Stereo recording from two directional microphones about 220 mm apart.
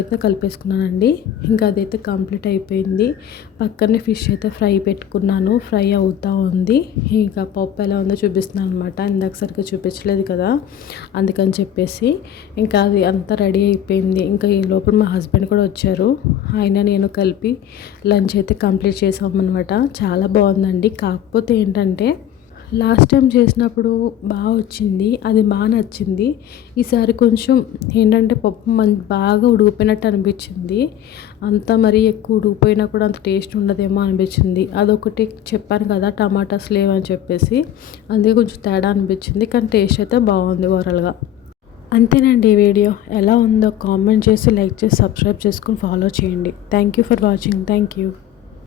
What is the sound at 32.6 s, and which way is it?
A woman's voice, 50° left (ahead or behind).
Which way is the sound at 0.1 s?
45° left (ahead or behind).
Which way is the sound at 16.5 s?
45° left (ahead or behind).